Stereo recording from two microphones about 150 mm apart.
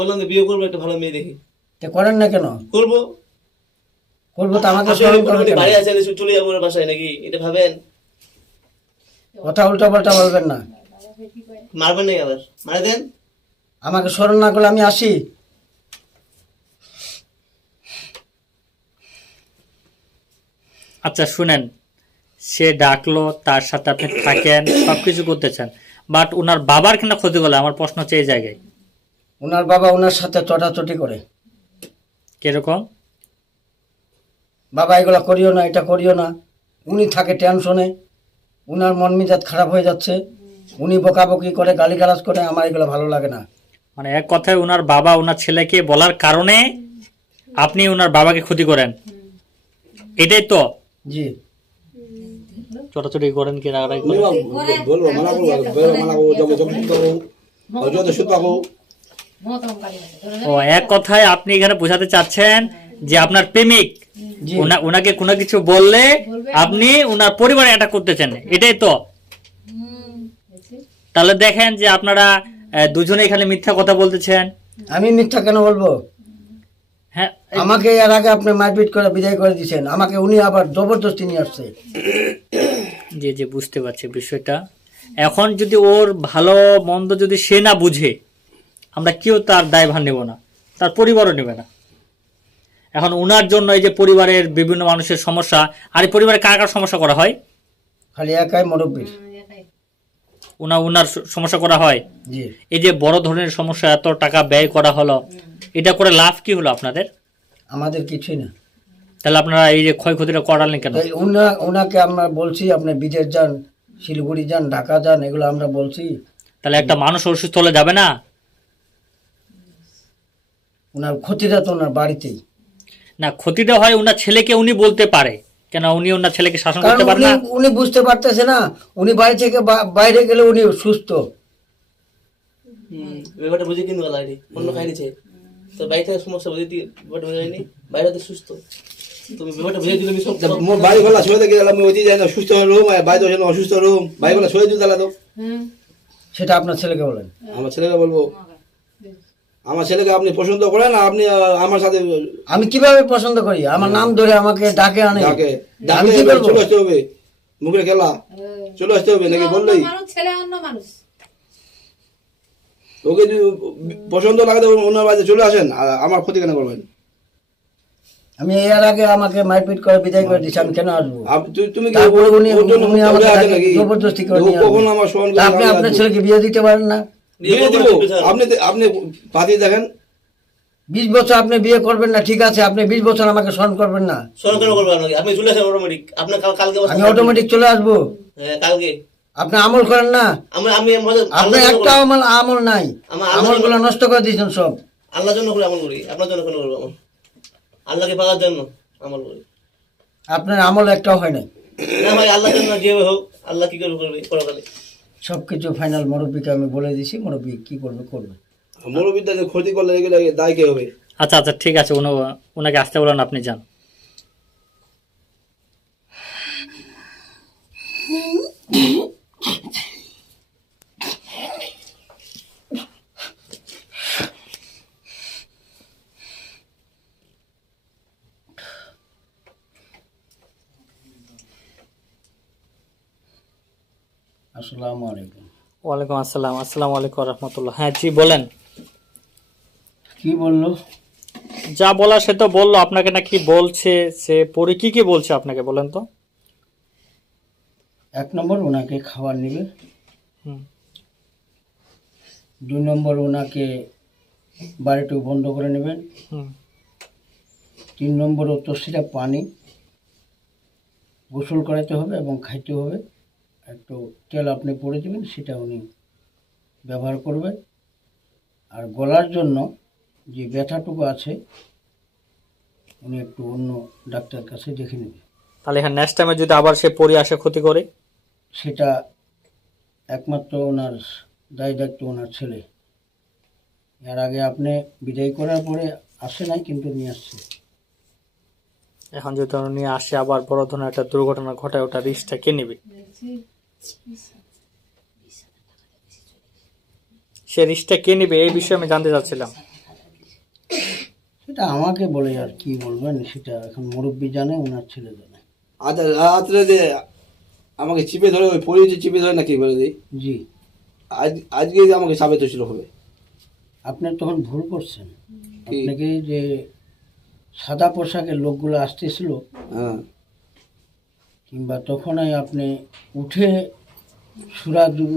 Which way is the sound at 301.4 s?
10° left (ahead or behind).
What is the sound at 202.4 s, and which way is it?
A man's voice, 45° left (ahead or behind).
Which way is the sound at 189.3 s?
5° left (ahead or behind).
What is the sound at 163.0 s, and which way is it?
A man's voice, 45° right (ahead or behind).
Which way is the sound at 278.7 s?
10° left (ahead or behind).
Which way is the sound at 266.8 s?
5° left (ahead or behind).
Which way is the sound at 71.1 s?
5° left (ahead or behind).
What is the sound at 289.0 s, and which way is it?
Speech, 10° left (ahead or behind).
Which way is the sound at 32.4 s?
15° left (ahead or behind).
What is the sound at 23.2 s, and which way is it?
A man's voice, 15° left (ahead or behind).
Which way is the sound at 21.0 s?
20° left (ahead or behind).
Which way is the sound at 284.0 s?
5° left (ahead or behind).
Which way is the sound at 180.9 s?
5° left (ahead or behind).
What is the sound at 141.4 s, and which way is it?
A man's voice, 70° right (ahead or behind).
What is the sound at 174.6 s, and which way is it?
A man's voice, 40° right (ahead or behind).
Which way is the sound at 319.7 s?
30° right (ahead or behind).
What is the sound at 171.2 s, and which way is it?
A man's voice, 45° right (ahead or behind).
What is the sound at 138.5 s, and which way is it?
Speech, 45° left (ahead or behind).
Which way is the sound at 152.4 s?
5° left (ahead or behind).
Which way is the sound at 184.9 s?
45° left (ahead or behind).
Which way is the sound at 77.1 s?
15° left (ahead or behind).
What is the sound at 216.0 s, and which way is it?
Gasp, 5° left (ahead or behind).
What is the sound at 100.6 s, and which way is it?
A man's voice, 10° left (ahead or behind).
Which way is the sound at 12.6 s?
45° left (ahead or behind).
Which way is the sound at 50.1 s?
10° left (ahead or behind).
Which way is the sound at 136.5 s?
45° left (ahead or behind).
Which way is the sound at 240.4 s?
Centre (ahead or behind).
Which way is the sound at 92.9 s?
20° left (ahead or behind).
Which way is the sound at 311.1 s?
35° right (ahead or behind).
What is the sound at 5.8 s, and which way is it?
A man's voice, 60° left (ahead or behind).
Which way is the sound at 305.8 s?
30° right (ahead or behind).